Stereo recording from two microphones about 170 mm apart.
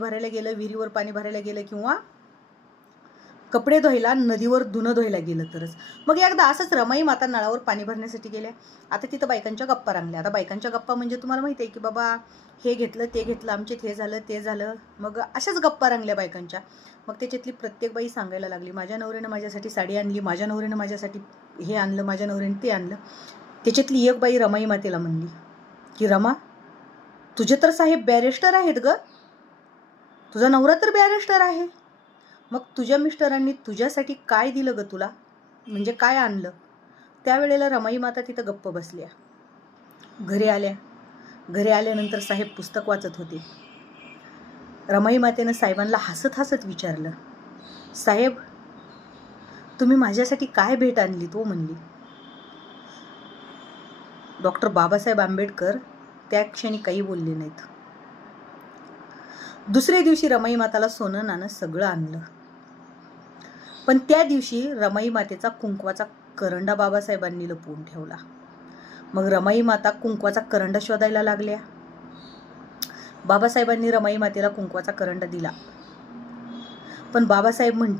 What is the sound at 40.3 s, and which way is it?
Speech, 35° right (ahead or behind).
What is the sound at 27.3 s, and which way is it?
Speech, 35° right (ahead or behind).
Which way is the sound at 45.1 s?
40° right (ahead or behind).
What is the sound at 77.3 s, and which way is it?
A woman's voice, 35° right (ahead or behind).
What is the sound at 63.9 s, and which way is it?
A woman's voice, 40° right (ahead or behind).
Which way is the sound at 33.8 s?
40° right (ahead or behind).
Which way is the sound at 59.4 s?
40° right (ahead or behind).